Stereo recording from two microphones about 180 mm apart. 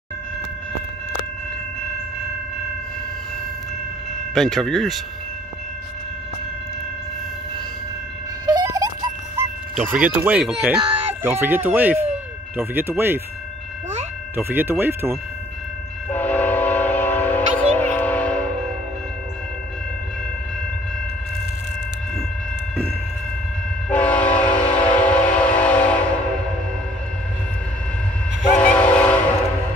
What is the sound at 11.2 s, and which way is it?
Speech, 10° right (ahead or behind).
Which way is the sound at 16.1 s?
10° left (ahead or behind).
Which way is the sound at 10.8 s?
30° right (ahead or behind).